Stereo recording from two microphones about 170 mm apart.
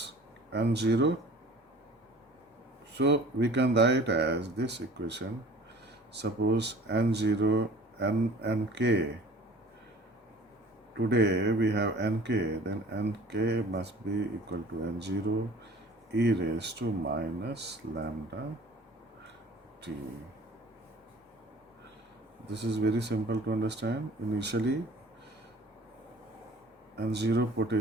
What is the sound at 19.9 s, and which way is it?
Speech, 80° right.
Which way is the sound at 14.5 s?
80° right.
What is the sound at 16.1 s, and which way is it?
Speech, 90° right.